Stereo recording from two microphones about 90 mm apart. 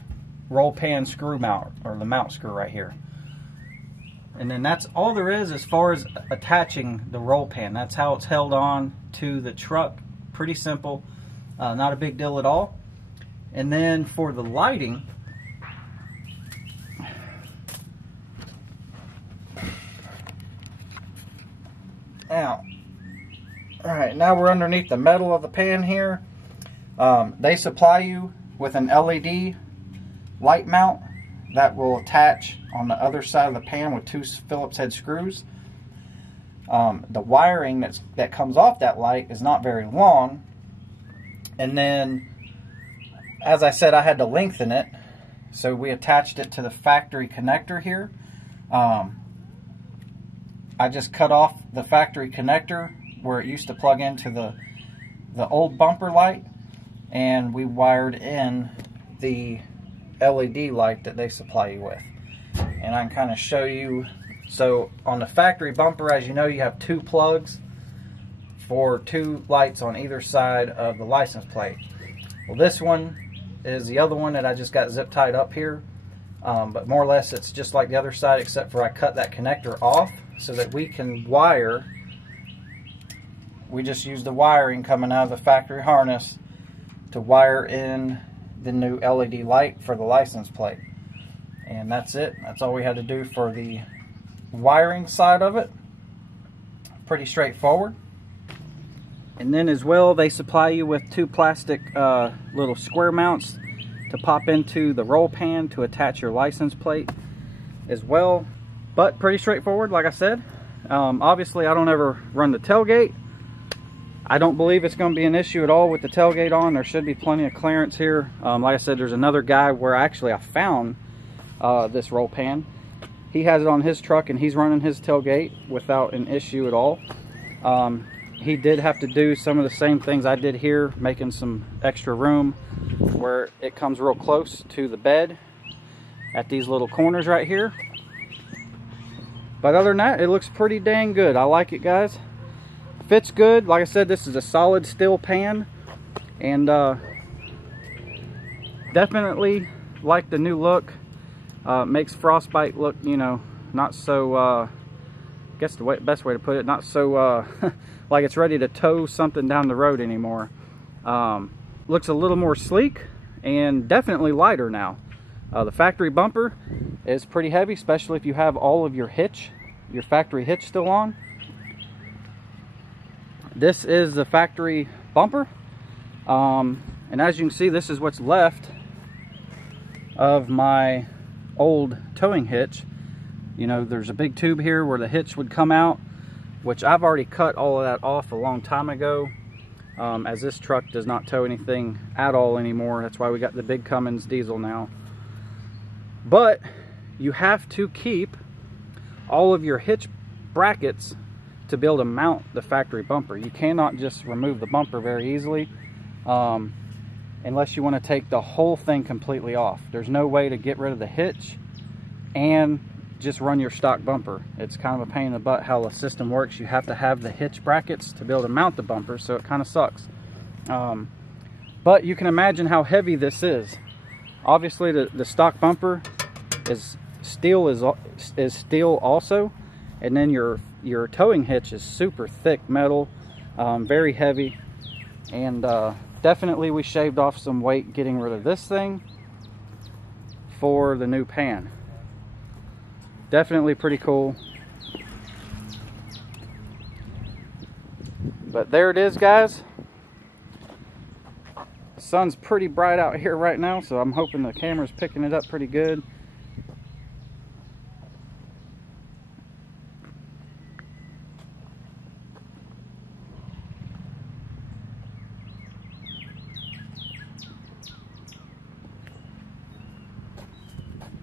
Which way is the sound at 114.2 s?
20° right (ahead or behind).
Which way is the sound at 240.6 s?
15° right (ahead or behind).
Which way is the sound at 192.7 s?
15° right (ahead or behind).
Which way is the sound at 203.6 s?
15° right (ahead or behind).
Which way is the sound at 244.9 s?
20° left (ahead or behind).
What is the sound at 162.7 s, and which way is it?
Speech, 15° left (ahead or behind).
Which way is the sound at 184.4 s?
20° right (ahead or behind).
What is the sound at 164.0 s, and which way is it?
Speech, 15° right (ahead or behind).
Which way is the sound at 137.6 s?
20° left (ahead or behind).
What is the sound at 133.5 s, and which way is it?
Speech, 10° right (ahead or behind).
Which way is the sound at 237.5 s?
5° right (ahead or behind).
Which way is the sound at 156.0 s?
15° right (ahead or behind).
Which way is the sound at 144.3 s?
15° right (ahead or behind).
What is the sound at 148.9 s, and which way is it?
Speech, 15° right (ahead or behind).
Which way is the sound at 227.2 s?
10° right (ahead or behind).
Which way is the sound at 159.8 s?
20° left (ahead or behind).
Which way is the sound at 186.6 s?
15° right (ahead or behind).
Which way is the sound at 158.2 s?
15° right (ahead or behind).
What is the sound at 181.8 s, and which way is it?
Speech, 20° right (ahead or behind).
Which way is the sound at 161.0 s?
20° right (ahead or behind).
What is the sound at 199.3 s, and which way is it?
Speech, 20° right (ahead or behind).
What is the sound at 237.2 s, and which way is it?
Speech, 5° left (ahead or behind).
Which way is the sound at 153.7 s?
5° right (ahead or behind).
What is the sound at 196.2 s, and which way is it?
Speech, 20° right (ahead or behind).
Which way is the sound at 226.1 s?
20° left (ahead or behind).